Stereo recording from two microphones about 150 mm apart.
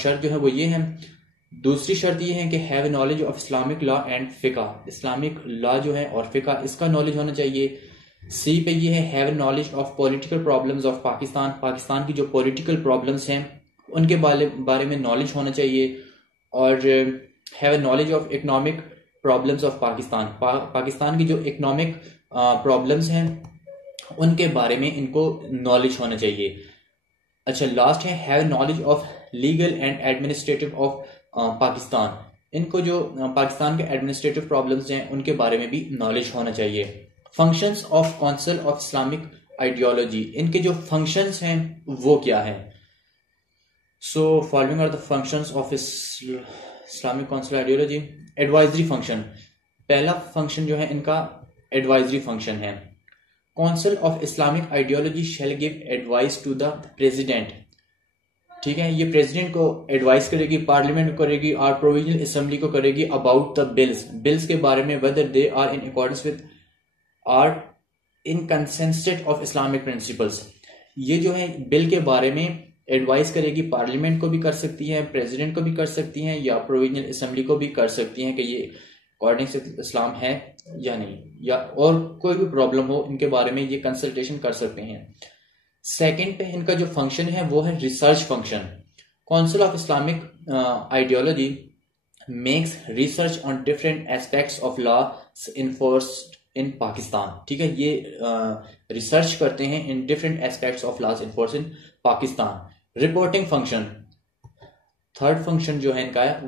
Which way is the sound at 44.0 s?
45° right (ahead or behind).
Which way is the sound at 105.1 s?
40° right (ahead or behind).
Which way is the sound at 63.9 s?
40° right (ahead or behind).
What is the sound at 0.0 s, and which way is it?
Speech, 40° right (ahead or behind).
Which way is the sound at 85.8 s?
40° right (ahead or behind).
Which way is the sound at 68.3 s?
40° right (ahead or behind).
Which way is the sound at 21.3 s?
40° right (ahead or behind).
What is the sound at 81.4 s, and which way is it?
A man's voice, 40° right (ahead or behind).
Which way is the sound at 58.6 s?
40° right (ahead or behind).